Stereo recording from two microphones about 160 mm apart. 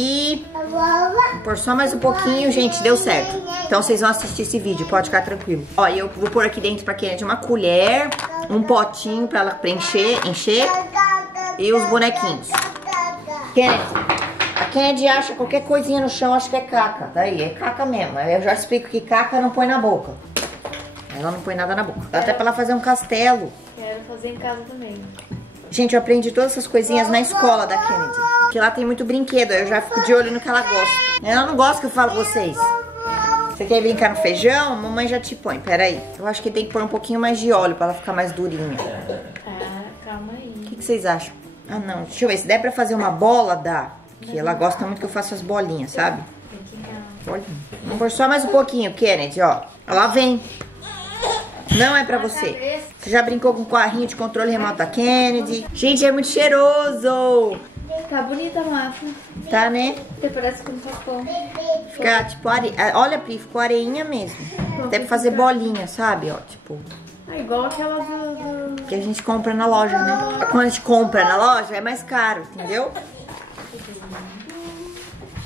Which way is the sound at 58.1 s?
15° left (ahead or behind).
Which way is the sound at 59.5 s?
10° right (ahead or behind).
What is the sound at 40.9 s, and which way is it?
A woman's voice, 5° right (ahead or behind).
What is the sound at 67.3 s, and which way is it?
A woman's voice, 20° left (ahead or behind).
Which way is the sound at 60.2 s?
15° left (ahead or behind).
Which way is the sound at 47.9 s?
10° right (ahead or behind).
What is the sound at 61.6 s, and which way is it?
A woman's voice, 10° right (ahead or behind).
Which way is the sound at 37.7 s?
5° right (ahead or behind).